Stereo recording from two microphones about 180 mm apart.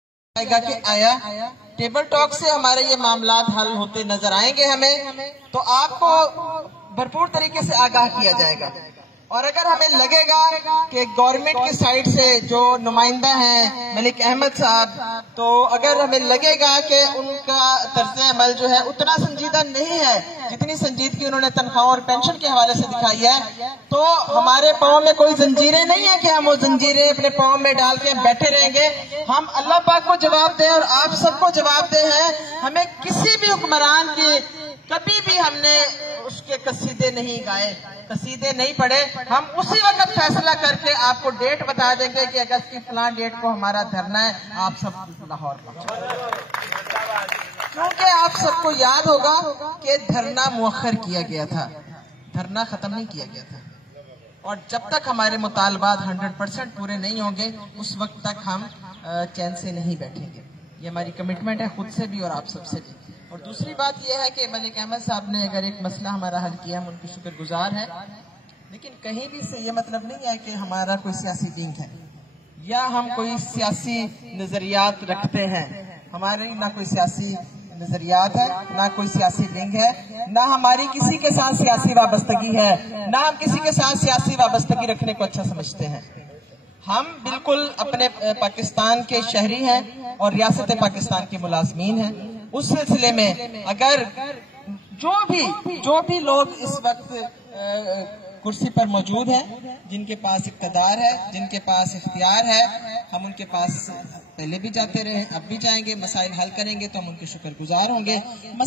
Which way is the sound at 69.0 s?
10° left (ahead or behind).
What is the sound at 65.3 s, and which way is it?
A woman's voice, 5° left (ahead or behind).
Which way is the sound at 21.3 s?
5° right (ahead or behind).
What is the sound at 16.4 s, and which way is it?
Speech, 5° right (ahead or behind).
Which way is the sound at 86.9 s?
5° right (ahead or behind).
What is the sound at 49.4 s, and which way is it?
A man's voice, 10° right (ahead or behind).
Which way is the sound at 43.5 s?
5° left (ahead or behind).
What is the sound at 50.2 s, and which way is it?
A man's voice, centre (ahead or behind).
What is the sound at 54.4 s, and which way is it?
A man's voice, 5° left (ahead or behind).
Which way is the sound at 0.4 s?
Centre (ahead or behind).